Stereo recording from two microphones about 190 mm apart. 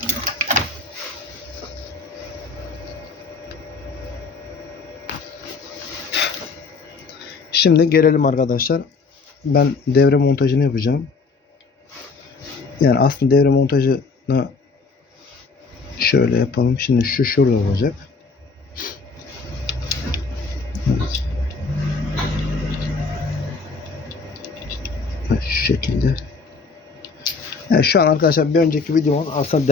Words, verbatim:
Şimdi gelelim arkadaşlar. Ben devre montajını yapacağım. Yani aslında devre montajını şöyle yapalım. Şimdi şu şurada olacak. Evet. Şu şekilde. Yani şu an arkadaşlar bir önceki videomun aslında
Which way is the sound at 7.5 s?
55° left (ahead or behind).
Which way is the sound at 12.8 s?
55° left (ahead or behind).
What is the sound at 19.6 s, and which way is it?
Printer, 20° left (ahead or behind).